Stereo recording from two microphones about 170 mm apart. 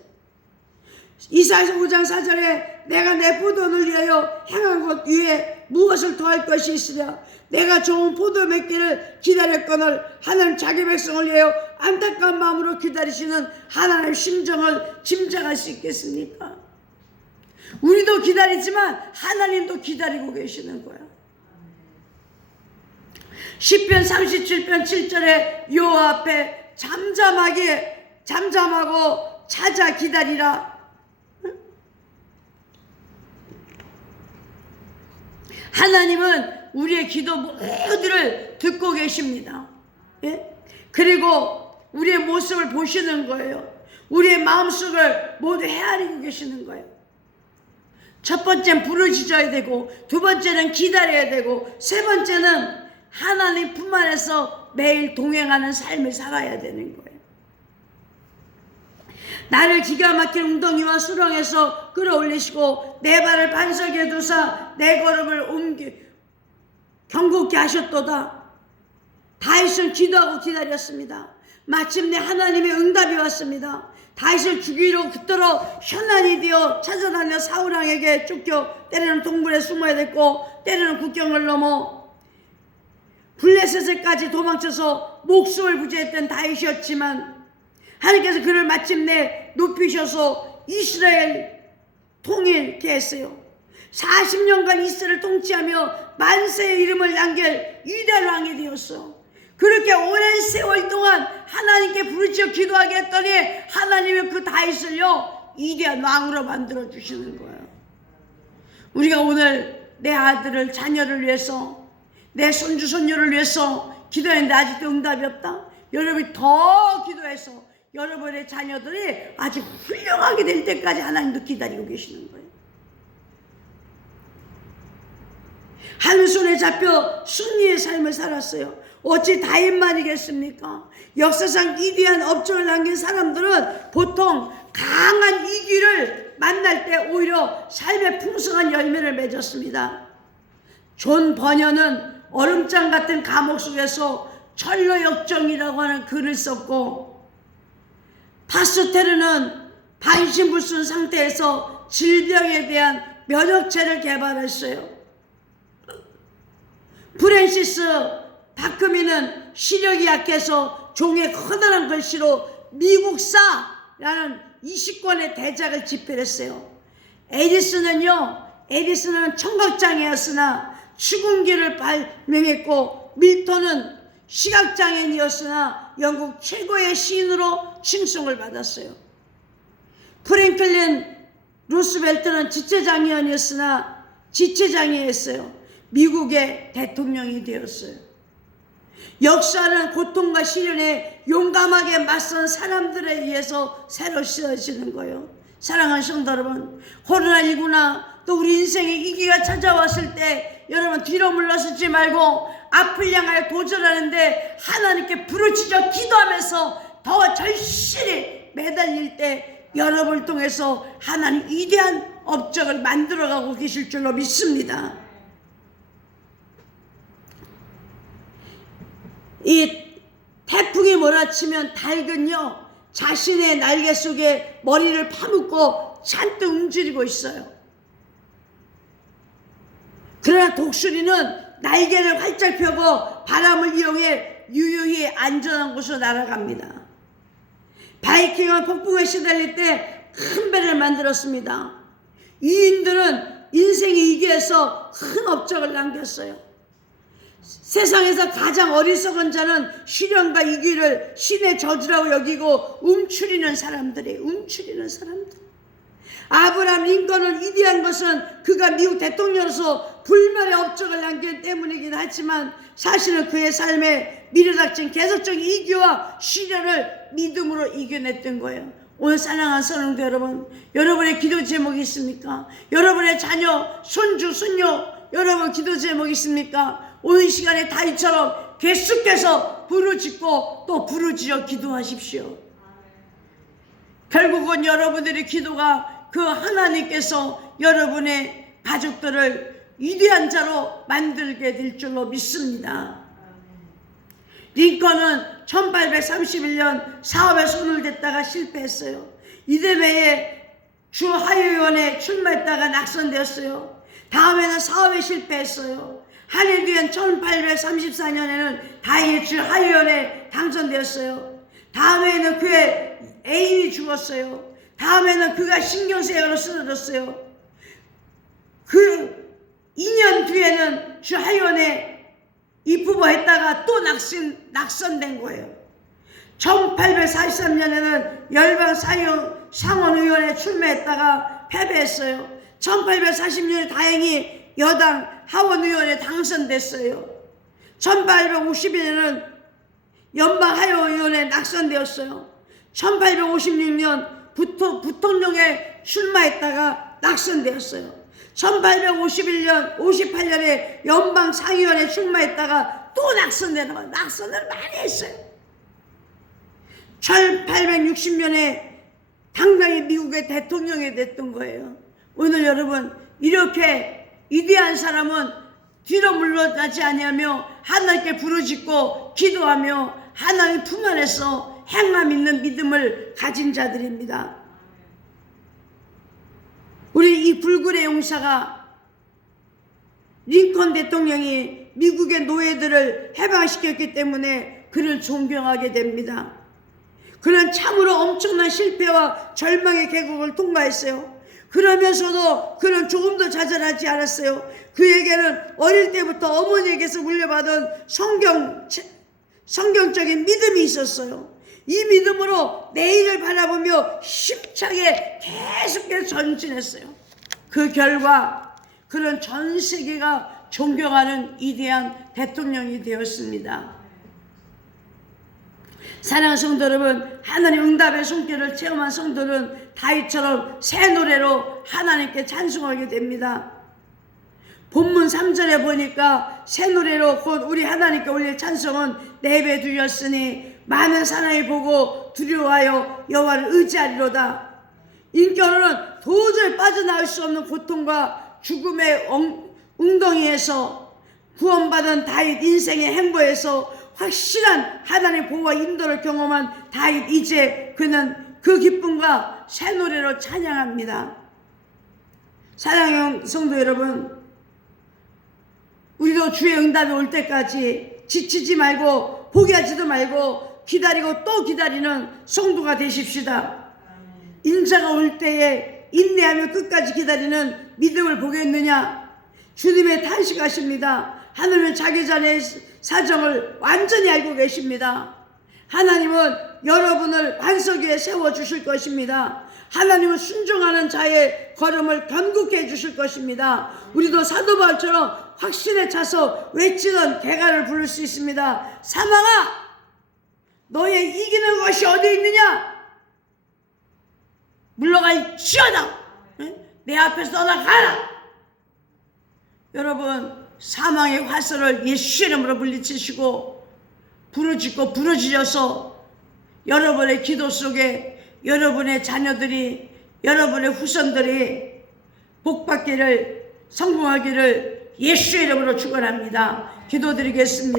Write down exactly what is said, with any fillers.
이사야서 오 장 사 절에 내가 내 포도원을 위하여 향한 것 위에 무엇을 더할 것이 있으랴. 내가 좋은 포도 맺기를 기다렸거늘 하는 자기 백성을 위하여 안타까운 마음으로 기다리시는 하나님의 심정을 짐작할 수 있겠습니까? 우리도 기다리지만 하나님도 기다리고 계시는 거야. 시편 삼십칠 편 칠 절에 여호와 앞에 잠잠하게 잠잠하고 찾아 기다리라. 하나님은 우리의 기도 모두를 듣고 계십니다. 예? 그리고 우리의 모습을 보시는 거예요. 우리의 마음속을 모두 헤아리고 계시는 거예요. 첫 번째는 부르짖어야 되고, 두 번째는 기다려야 되고, 세 번째는 하나님 품 안에서 매일 동행하는 삶을 살아야 되는 거예요. 나를 기가 막힌 웅덩이와 수렁에서 끌어올리시고 내 발을 반석에 두사 내 걸음을 옮기 경고케 하셨도다. 다윗은 기도하고 기다렸습니다. 마침내 하나님의 응답이 왔습니다. 다윗을 죽이려 그토록 현안이 되어 찾아다녀 사울왕에게 쫓겨 때로는 동굴에 숨어야 됐고 때로는 국경을 넘어 블레셋에까지 도망쳐서 목숨을 부지했던 다윗이었지만 하나님께서 그를 마침내 높이셔서 이스라엘 통일케 했어요. 사십 년간 이스라엘을 통치하며 만세의 이름을 남길 위대한 왕이 되었어. 그렇게 오랜 세월 동안 하나님께 부르짖어 기도하게 했더니 하나님은 그 다윗을요 위대한 왕으로 만들어 주시는 거예요. 우리가 오늘 내 아들을 자녀를 위해서 내 손주 손녀를 위해서 기도했는데 아직도 응답이 없다? 여러분이 더 기도해서 여러분의 자녀들이 아주 훌륭하게 될 때까지 하나님도 기다리고 계시는 거예요. 한 손에 잡혀 승리의 삶을 살았어요. 어찌 다윗만이겠습니까? 역사상 위대한 업적을 남긴 사람들은 보통 강한 위기를 만날 때 오히려 삶의 풍성한 열매를 맺었습니다. 존 버녀는 얼음장 같은 감옥 속에서 철로역정이라고 하는 글을 썼고, 파스테르는 반신불순 상태에서 질병에 대한 면역체를 개발했어요. 프랜시스 바크미는 시력이 약해서 종의 커다란 글씨로 미국사라는 이십 권의 대작을 집필했어요. 에디슨은요, 에디슨은 청각장애였으나 추궁기를 발명했고, 밀턴은 시각장애인이었으나 영국 최고의 시인으로 칭송을 받았어요. 프랭클린 루스벨트는 지체장애인이었으나 지체장애였어요. 미국의 대통령이 되었어요. 역사는 고통과 시련에 용감하게 맞선 사람들에 의해서 새로 쓰여지는 거예요. 사랑하는 성도 여러분, 코로나십구나 또 우리 인생에 위기가 찾아왔을 때 여러분 뒤로 물러서지 말고 앞을 향하여 도전하는데 하나님께 부르짖어 기도하면서 더 절실히 매달릴 때 여러분을 통해서 하나님 위대한 업적을 만들어가고 계실 줄로 믿습니다. 이 태풍이 몰아치면 닭은요 자신의 날개 속에 머리를 파묻고 잔뜩 움츠리고 있어요. 그러나 독수리는 날개를 활짝 펴고 바람을 이용해 유유히 안전한 곳으로 날아갑니다. 바이킹은 폭풍에 시달릴 때 큰 배를 만들었습니다. 위인들은 인생의 위기에서 큰 업적을 남겼어요. 세상에서 가장 어리석은 자는 시련과 위기를 신의 저주라고 여기고 움츠리는 사람들이에요. 움츠리는 사람들. 아브라함 링컨은 위대한 것은 그가 미국 대통령으로서 불멸의 업적을 남겼기 때문이긴 하지만 사실은 그의 삶에 밀어닥친 계속적인 위기와 시련을 믿음으로 이겨냈던 거예요. 오늘 사랑하는 성도 여러분, 여러분의 기도 제목이 있습니까? 여러분의 자녀, 손주, 손녀, 여러분 기도 제목이 있습니까? 오늘 이 시간에 다윗처럼 계속해서 부르짖고 또 부르짖어 기도하십시오. 결국은 여러분들의 기도가 그 하나님께서 여러분의 가족들을 위대한 자로 만들게 될 줄로 믿습니다. 링컨은 천팔백삼십일 년 사업에 손을 댔다가 실패했어요. 이듬해에 주 하의원에 출마했다가 낙선되었어요. 다음에는 사업에 실패했어요. 한 해 뒤엔 천팔백삼십사 년에는 다행히 주 하의원에 당선되었어요. 다음에는 그의 애인이 죽었어요. 다음에는 그가 신경쇠약으로 쓰러졌어요. 그 이 년 뒤에는 주 하의원에 입후보했다가 또 낙선, 낙선된 거예요. 천팔백사십삼 년에는 열방 상원의원에 출마했다가 패배했어요. 천팔백사십 년에 다행히 여당 하원의원에 당선됐어요. 천팔백오십일 년에는 연방 하원의원에 낙선되었어요. 천팔백오십육 년 부토, 부통령에 출마했다가 낙선되었어요. 천팔백오십일 년, 오십팔 년에 연방 상의원에 출마했다가 또 낙선되는 거예요. 낙선을 많이 했어요. 천팔백육십 년에 당당히 미국의 대통령이 됐던 거예요. 오늘 여러분, 이렇게 위대한 사람은 뒤로 물러나지 아니하며 하나님께 부르짖고 기도하며 하나님 품 안에서 행함 있는 믿음을 가진 자들입니다. 우리 이 불굴의 용사가 링컨 대통령이 미국의 노예들을 해방시켰기 때문에 그를 존경하게 됩니다. 그는 참으로 엄청난 실패와 절망의 계곡을 통과했어요. 그러면서도 그는 조금 더 좌절하지 않았어요. 그에게는 어릴 때부터 어머니에게서 물려받은 성경, 성경적인 믿음이 있었어요. 이 믿음으로 내일을 바라보며 힘차게 계속해서 전진했어요. 그 결과 그는 전 세계가 존경하는 위대한 대통령이 되었습니다. 사랑하는 성도 여러분, 하나님 응답의 손길을 체험한 성도는 다윗처럼 새 노래로 하나님께 찬송하게 됩니다. 본문 삼 절에 보니까 새 노래로 곧 우리 하나님께 올릴 찬송은 내배 드렸으니 많은 사나이 보고 두려워하여 여호와를 의지하리로다. 인격은 도저히 빠져나올 수 없는 고통과 죽음의 웅덩이에서 구원받은 다윗 인생의 행보에서 확실한 하나님의 보호와 인도를 경험한 다윗, 이제 그는 그 기쁨과 새 노래로 찬양합니다. 사랑하는 성도 여러분, 우리도 주의 응답이 올 때까지 지치지 말고 포기하지도 말고 기다리고 또 기다리는 성도가 되십시다. 인자가 올 때에 인내하며 끝까지 기다리는 믿음을 보겠느냐? 주님의 탄식하십니다. 하늘은 자기 자녀의 사정을 완전히 알고 계십니다. 하나님은 여러분을 반석 위에 세워주실 것입니다. 하나님은 순종하는 자의 걸음을 견고케 해주실 것입니다. 우리도 사도 바울처럼 확신에 차서 외치는 개가를 부를 수 있습니다. 사망아, 너의 이기는 것이 어디 있느냐? 물러갈지어다. 내 앞에서 떠나가라. 여러분, 사망의 화살을 예수 이름으로 물리치시고 부르짖고 부르짖어서 여러분의 기도 속에 여러분의 자녀들이, 여러분의 후손들이 복받기를, 성공하기를 예수 이름으로 축원합니다. 기도드리겠습니다.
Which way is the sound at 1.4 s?
20° right (ahead or behind).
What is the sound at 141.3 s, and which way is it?
A man's voice, 15° right (ahead or behind).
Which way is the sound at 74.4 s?
20° right (ahead or behind).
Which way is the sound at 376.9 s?
20° right (ahead or behind).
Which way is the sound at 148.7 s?
15° right (ahead or behind).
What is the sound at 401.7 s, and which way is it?
A woman's voice, 15° right (ahead or behind).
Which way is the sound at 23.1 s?
15° right (ahead or behind).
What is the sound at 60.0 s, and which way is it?
A woman's voice, 20° right (ahead or behind).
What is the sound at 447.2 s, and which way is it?
Speech, 15° right (ahead or behind).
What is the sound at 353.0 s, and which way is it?
A man's voice, 10° right (ahead or behind).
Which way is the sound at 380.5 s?
20° right (ahead or behind).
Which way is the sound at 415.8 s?
15° right (ahead or behind).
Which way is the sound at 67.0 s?
20° right (ahead or behind).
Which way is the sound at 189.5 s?
20° right (ahead or behind).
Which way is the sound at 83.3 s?
15° right (ahead or behind).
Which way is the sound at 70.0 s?
20° right (ahead or behind).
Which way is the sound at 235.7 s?
10° right (ahead or behind).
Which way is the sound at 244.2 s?
20° right (ahead or behind).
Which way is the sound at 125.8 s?
15° right (ahead or behind).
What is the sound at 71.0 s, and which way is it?
A man's voice, 20° right (ahead or behind).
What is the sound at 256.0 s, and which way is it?
A man's voice, 20° right (ahead or behind).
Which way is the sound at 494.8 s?
5° right (ahead or behind).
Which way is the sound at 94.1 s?
15° right (ahead or behind).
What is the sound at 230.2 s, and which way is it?
A man's voice, 20° right (ahead or behind).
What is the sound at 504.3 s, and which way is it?
A woman's voice, 5° right (ahead or behind).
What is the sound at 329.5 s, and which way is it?
A man's voice, 15° right (ahead or behind).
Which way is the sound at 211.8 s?
5° right (ahead or behind).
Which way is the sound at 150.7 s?
15° right (ahead or behind).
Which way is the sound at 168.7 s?
15° right (ahead or behind).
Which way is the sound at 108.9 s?
5° right (ahead or behind).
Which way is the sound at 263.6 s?
15° right (ahead or behind).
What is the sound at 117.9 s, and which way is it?
A woman's voice, 10° right (ahead or behind).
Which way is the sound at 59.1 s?
15° right (ahead or behind).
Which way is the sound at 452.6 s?
20° right (ahead or behind).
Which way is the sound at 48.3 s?
10° right (ahead or behind).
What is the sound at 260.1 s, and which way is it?
A man's voice, 20° right (ahead or behind).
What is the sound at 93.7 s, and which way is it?
Gasp, 15° right (ahead or behind).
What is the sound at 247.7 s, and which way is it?
A man's voice, 20° right (ahead or behind).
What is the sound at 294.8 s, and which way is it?
A man's voice, 10° right (ahead or behind).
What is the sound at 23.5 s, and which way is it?
Speech, 15° right (ahead or behind).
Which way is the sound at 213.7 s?
20° right (ahead or behind).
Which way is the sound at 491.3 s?
20° right (ahead or behind).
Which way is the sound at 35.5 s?
15° right (ahead or behind).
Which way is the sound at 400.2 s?
20° right (ahead or behind).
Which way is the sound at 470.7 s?
20° right (ahead or behind).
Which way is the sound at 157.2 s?
15° right (ahead or behind).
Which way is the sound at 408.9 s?
15° right (ahead or behind).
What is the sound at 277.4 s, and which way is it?
A man's voice, 10° right (ahead or behind).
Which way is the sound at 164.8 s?
20° right (ahead or behind).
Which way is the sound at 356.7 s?
15° right (ahead or behind).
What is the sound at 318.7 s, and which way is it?
A man's voice, 15° right (ahead or behind).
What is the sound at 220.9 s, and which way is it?
A woman's voice, 20° right (ahead or behind).